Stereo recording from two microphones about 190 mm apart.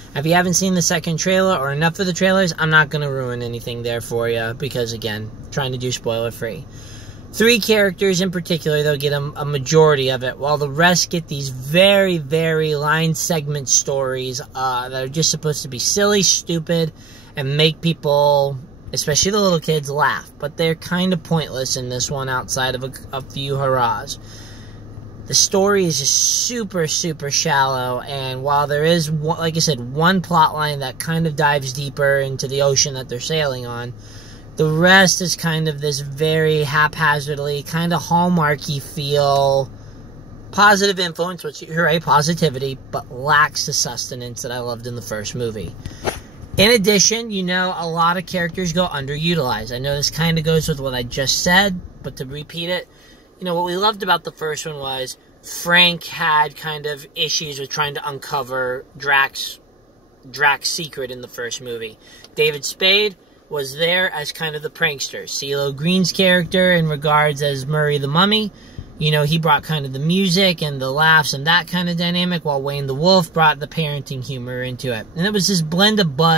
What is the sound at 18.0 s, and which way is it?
Speech, 20° left (ahead or behind).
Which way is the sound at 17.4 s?
Centre (ahead or behind).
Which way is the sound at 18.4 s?
Centre (ahead or behind).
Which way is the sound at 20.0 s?
Centre (ahead or behind).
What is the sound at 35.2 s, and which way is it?
Speech, 5° right (ahead or behind).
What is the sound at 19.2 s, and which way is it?
Speech, 25° left (ahead or behind).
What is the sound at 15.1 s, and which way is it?
Speech, 20° left (ahead or behind).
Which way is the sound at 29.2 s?
25° left (ahead or behind).